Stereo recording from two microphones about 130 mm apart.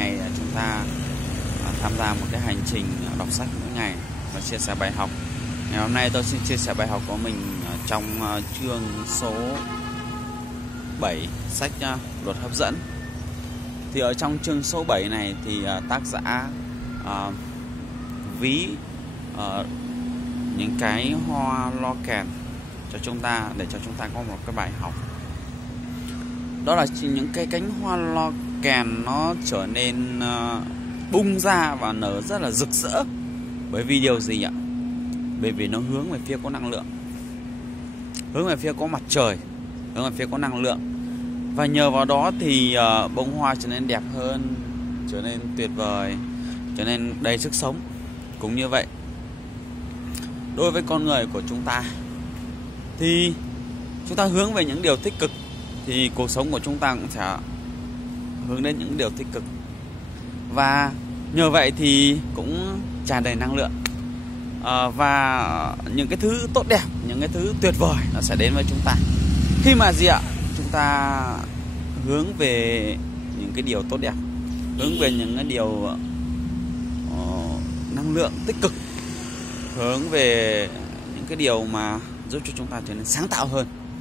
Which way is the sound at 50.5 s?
25° right (ahead or behind).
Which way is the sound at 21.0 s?
10° right (ahead or behind).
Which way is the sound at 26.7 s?
20° right (ahead or behind).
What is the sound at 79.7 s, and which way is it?
Speech, 20° right (ahead or behind).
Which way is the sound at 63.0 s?
10° right (ahead or behind).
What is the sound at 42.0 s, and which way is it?
Speech, 15° right (ahead or behind).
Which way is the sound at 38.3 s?
15° right (ahead or behind).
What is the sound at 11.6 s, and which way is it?
Speech, 10° right (ahead or behind).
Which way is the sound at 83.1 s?
25° right (ahead or behind).